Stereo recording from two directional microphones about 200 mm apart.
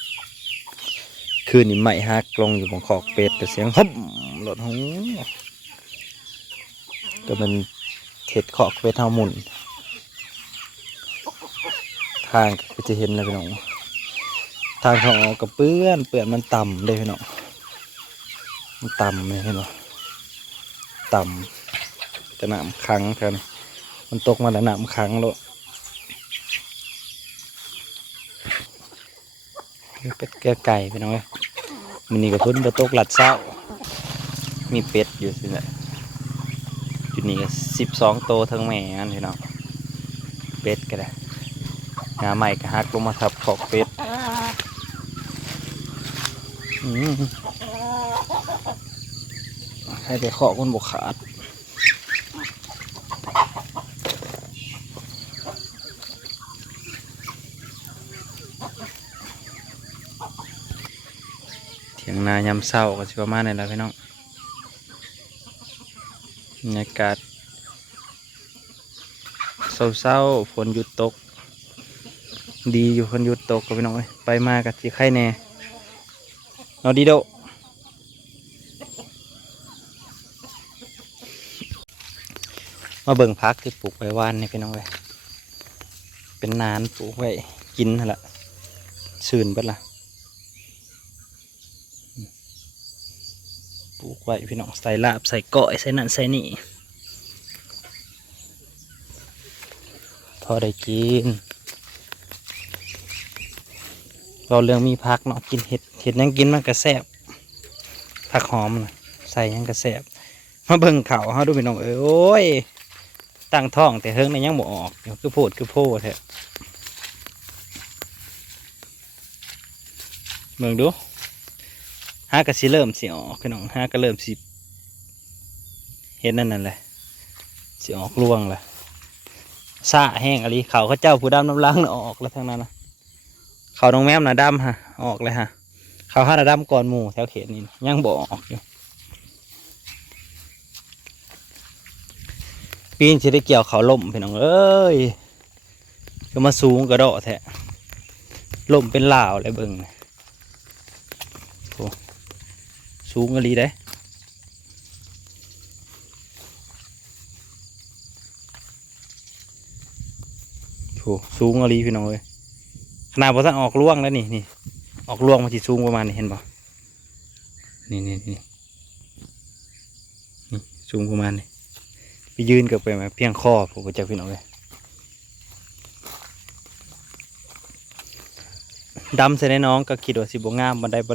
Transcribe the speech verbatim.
คืนนี้ไหม้ฮักลงอยู่บนขอกเป็ดแต่เสียงฮึบหลดหูก็มันเห็ดขอกเป็ดเท่าหมุนทางก็จะเห็นนะพี่น้องทางของกับเปื้อนเปื้อนมันต่ำเลยพี่น้องมันต่ำเลยเห็นไหมต่ำจะหนามคังกันมันตกมาแต่หนามคังแล้วเป็ดแก่ไก่พี่น้องมันนี่ก็พื้นบะตกหลัดเศร้ามีเป็ดอยู่สิแหละจุดนี้ก็สิบสองโตทั้งแม่งั้นพี่น้องเป็ดก็ได้งาใหม่ก็ฮักลงมาทับขอกเป็ดให้แต่ขอกมันบกขาดเถียงนายำเศร้าก็ชิประมาณนี้แหละพี่น้องบรรยากาศเศร้าๆฝนหยุดตกดีอยู่ฝนหยุดตกก็พี่น้องไปมากับจีไข่แน่นอดีโดมาเบิ่งพักที่ปลูกไว้ว่านนี่พี่น้องเลยเป็นนานปลูกไว้กินนั่นแหละชื่นเบิดละปลูกไว้พี่น้องใส่ลาบใส่ก้อยใส่นั่นใส่นี่พอได้กินเราเรื่องมีพักเนาะกินเห็ดเห็ดยังกินมันกระแซบผักหอมนะใส่ยังกระแซบมาเบิ่งเขาเขาดูพี่น้องเอ้ยโอ้ยตั้งท้องแต่เฮิงในยังบ่ออกเดี๋ยวคือโพดคือโพดแท้เบิ่งดูฮากระสีเริ่มสีออกพี่น้องฮากระเริ่มสีเห็ดนั่นนั่นแหละสีออกร่วงแหละซาแห้งอะไรเขาเขาเจ้าผู้ดำน้ำล้างออกแล้วทั้งนั้นนะเขาน้องแม่มนะดำฮะออกเลยฮะเขาห้านะดำก่อนหมู่แถวเขตนี่ยังบ่ออกอยู่ปีนจะได้เกี่ยวเขาล่มพี่น้องเอ้ยก็มาสูงกระโดดแทะล่มเป็นลาวเลยเบิ่งโอ้สูงอะไรได้โอ้สูงอะไรพี่น้องเอ้ยขนาดพอท่านออกล่วงแล้วนี่นี่ออกล่วงมาที่สูงประมาณนี้เห็นป่ะนี่นี่นี่นี่สูงประมาณนี้ไปยืนเกือบไปไหมเพียงคอผมก็จะพี่น้องเลยดำใส่ในน้องก็คิดว่าสิบงามบันได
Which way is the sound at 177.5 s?
15° right (ahead or behind).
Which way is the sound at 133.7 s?
15° left (ahead or behind).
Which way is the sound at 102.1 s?
25° right (ahead or behind).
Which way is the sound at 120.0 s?
Centre (ahead or behind).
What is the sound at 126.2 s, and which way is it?
Speech, centre (ahead or behind).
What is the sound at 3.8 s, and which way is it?
Speech, centre (ahead or behind).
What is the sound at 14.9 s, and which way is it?
Speech, 30° right (ahead or behind).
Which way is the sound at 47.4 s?
40° right (ahead or behind).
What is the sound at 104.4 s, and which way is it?
Speech, 5° left (ahead or behind).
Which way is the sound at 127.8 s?
5° right (ahead or behind).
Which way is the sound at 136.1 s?
15° right (ahead or behind).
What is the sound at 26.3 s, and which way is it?
Chicken, 40° left (ahead or behind).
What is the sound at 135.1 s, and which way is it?
Speech, 15° left (ahead or behind).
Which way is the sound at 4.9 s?
Centre (ahead or behind).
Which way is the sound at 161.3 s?
5° left (ahead or behind).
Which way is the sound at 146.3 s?
10° left (ahead or behind).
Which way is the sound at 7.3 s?
15° left (ahead or behind).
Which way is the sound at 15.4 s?
10° right (ahead or behind).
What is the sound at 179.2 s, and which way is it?
Speech, centre (ahead or behind).